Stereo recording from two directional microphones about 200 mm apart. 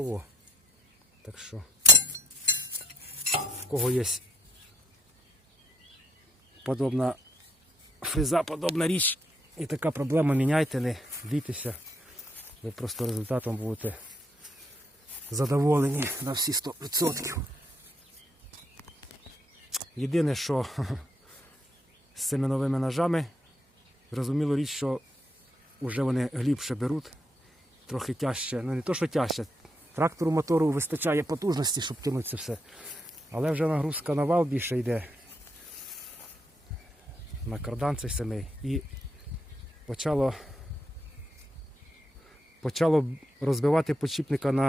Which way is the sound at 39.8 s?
Centre (ahead or behind).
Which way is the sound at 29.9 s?
15° right (ahead or behind).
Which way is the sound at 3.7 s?
Centre (ahead or behind).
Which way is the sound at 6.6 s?
Centre (ahead or behind).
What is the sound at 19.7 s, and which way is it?
Speech, centre (ahead or behind).